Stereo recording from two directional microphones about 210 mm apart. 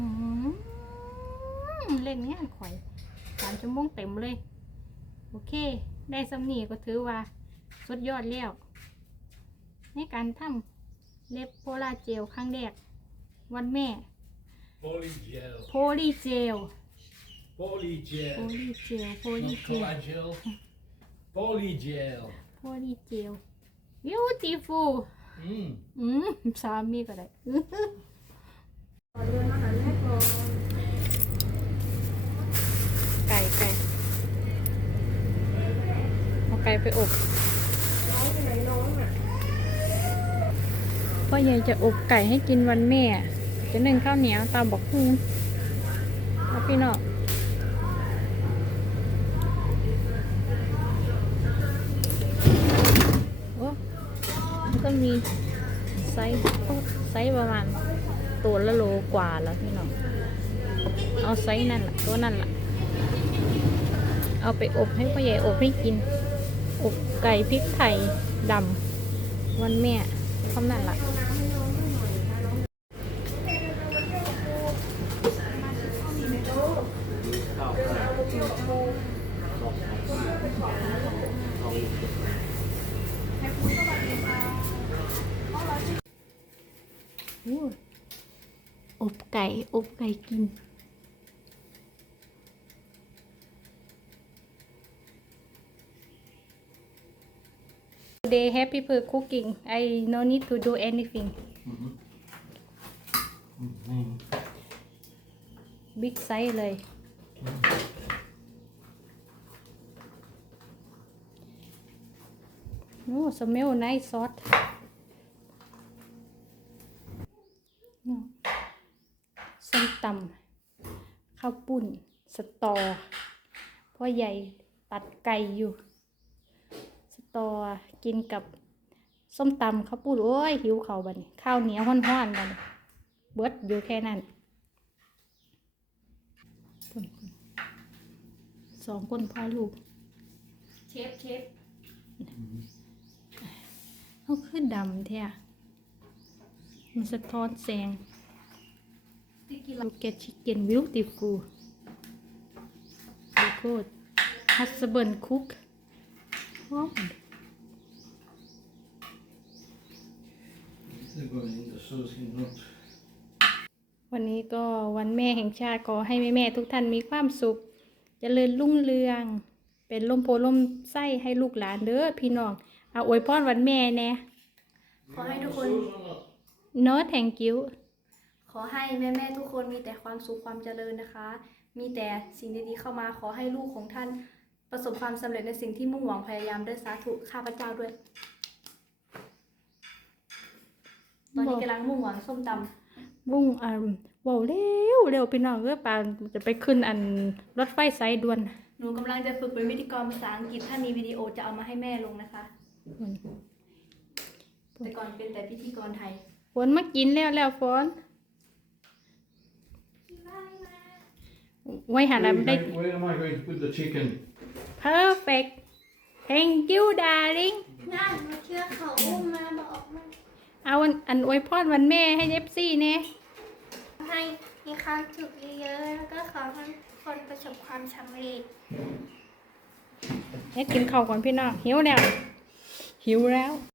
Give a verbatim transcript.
เล่นงานข่อยสามชั่วโมงเต็มเลยโอเคได้สำนีก็ถือว่าสุดยอดแล้วในการทำเล็บโพลาเจลครั้งแรกวันแม่โพลีเจลโพลีเจลโพลีเจลโพลีเจลโพลีเจลโพลีเจลโพลีเจล beautiful อืมอืมสามีก็ได้ไก่ไก่เอาไก่ไปอบพ่อใหญ่จะอบไก่ให้กินวันแม่จะนึ่งข้าวเหนียวตามบอกฮูเอาพี่น้องโอ้มันก็มีไซส์ไซส์ประมาณตัวละโลกว่าแล้วพี่น้องเอาไซส์นั่นแหละตัวนั่นแหละเอาไปอบให้พ่อใหญ่อบให้กินอบไก่พริกไทยดำวันแม่ทำนั่นแหละอบไก่อบไก่กินToday happy for cooking. I no need to do anything. Mm-hmm. Mm-hmm. Big size เลย Mm-hmm. Oh, smell nice sauce. No. ส้มตำข้าวปุ้นสตอพ่อใหญ่ตัดไก่อยู่ต่อกินกับส้มตำข้าวปุ้นโอ้ยหิวเขาบัดนี้ข้าวเหนียวห้อนๆบัดนี้เบิดอยู่แค่นั้นสองคนพ่อลูกเชฟเชฟเขาขึ้นดำแท้มันสะท้อนแสงเราแกะชิคเก้นวิวติฟูดูโคตรฮัสเบิร์นคุกหอมวันนี้ก็วันแม่แห่งชาติขอให้แม่แม่ทุกท่านมีความสุขเจริญรุ่งเรืองเป็นลมโพลมไส้ให้ลูกหลานเด้อพี่น้องเอาอวยพรวันแม่แน่ขอให้ทุกคนโน้ตแห่งกิ้วขอให้แม่แม่ทุกคนมีแต่ความสุขความเจริญนะคะมีแต่สิ่งดีๆเข้ามาขอให้ลูกของท่านประสบความสำเร็จในสิ่งที่มุ่งหวังพยายามด้วยสาธุข้าพเจ้าด้วยตอนนี้กำลังมุ่งหวังส้มตำมุ่งอ่าว้าวเร็วเร็วพี่น้องเพื่อปานจะไปขึ้นอันรถไฟสายด่วนหนูกำลังจะฝึกเป็นพิธีกรภาษาอังกฤษถ้ามีวิดีโอจะเอามาให้แม่ลงนะคะแต่ก่อนเป็นแต่พิธีกรไทยฝนมากินแล้วแล้วฝนไว้หาอะไรได้ Where am I going to put the chicken? Perfect. Thank you, darling. นั่นมาเชื่อเขาอุ้มมาบอกมาเอาอันอวยพรวันแม่ให้เอฟซีเนี่ยให้มีความสุขเยอะๆแล้วก็ขอให้คนประสบความสำเร็จให้กินข้าวก่อนพี่น้องหิวแล้วหิวแล้ว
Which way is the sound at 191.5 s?
25° left (ahead or behind).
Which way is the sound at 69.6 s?
5° right (ahead or behind).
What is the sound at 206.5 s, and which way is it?
Speech, centre (ahead or behind).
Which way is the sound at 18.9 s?
10° left (ahead or behind).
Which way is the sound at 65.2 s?
Centre (ahead or behind).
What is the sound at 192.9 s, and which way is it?
Speech, 10° left (ahead or behind).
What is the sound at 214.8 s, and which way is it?
A woman's voice, 5° left (ahead or behind).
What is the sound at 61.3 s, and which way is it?
A woman's voice, 5° left (ahead or behind).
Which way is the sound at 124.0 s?
5° right (ahead or behind).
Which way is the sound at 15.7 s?
10° left (ahead or behind).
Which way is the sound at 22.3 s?
5° left (ahead or behind).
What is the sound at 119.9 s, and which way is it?
A woman's voice, centre (ahead or behind).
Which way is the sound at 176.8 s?
5° left (ahead or behind).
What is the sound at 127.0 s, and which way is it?
Speech, 5° right (ahead or behind).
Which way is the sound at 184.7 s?
15° left (ahead or behind).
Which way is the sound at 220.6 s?
5° left (ahead or behind).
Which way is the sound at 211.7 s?
5° left (ahead or behind).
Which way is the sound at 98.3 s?
Centre (ahead or behind).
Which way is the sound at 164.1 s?
Centre (ahead or behind).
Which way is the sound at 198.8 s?
25° left (ahead or behind).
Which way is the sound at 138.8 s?
Centre (ahead or behind).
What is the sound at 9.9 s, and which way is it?
A woman's voice, 5° left (ahead or behind).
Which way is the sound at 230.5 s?
Centre (ahead or behind).